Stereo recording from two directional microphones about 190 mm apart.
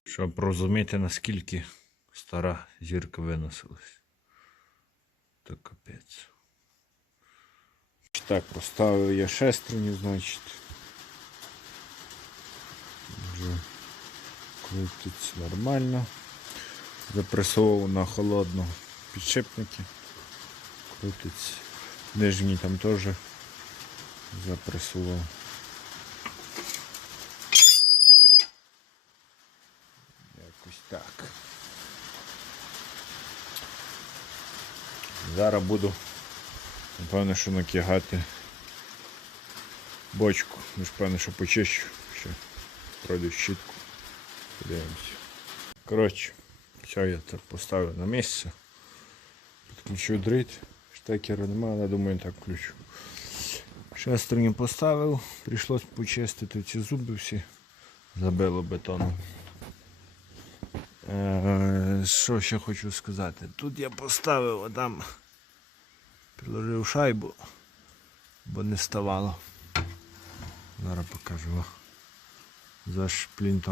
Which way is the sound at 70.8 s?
10° left (ahead or behind).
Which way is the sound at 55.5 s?
10° left (ahead or behind).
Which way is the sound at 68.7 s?
15° right (ahead or behind).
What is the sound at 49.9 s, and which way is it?
Speech, 5° left (ahead or behind).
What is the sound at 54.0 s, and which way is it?
Speech, 10° left (ahead or behind).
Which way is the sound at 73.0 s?
5° right (ahead or behind).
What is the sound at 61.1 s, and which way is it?
Speech, centre (ahead or behind).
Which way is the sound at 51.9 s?
5° left (ahead or behind).